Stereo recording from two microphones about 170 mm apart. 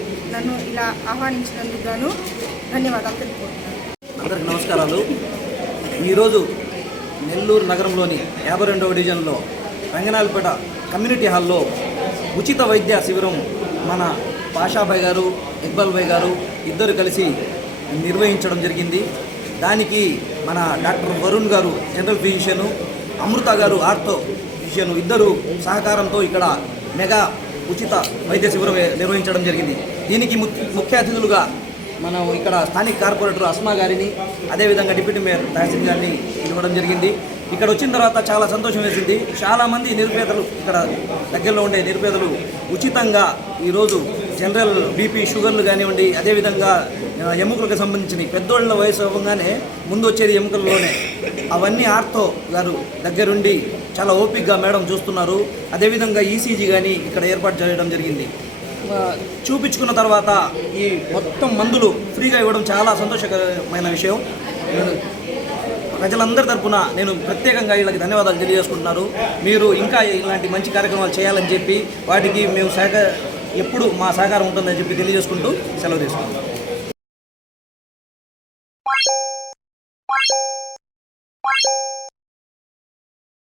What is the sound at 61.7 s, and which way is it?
A man's voice, 20° left (ahead or behind).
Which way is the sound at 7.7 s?
20° left (ahead or behind).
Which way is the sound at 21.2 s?
20° left (ahead or behind).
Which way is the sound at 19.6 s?
20° left (ahead or behind).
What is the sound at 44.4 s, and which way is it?
A man's voice, 20° left (ahead or behind).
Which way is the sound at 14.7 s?
20° left (ahead or behind).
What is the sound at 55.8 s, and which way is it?
A man's voice, 25° left (ahead or behind).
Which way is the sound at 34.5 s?
15° left (ahead or behind).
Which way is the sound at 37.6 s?
20° left (ahead or behind).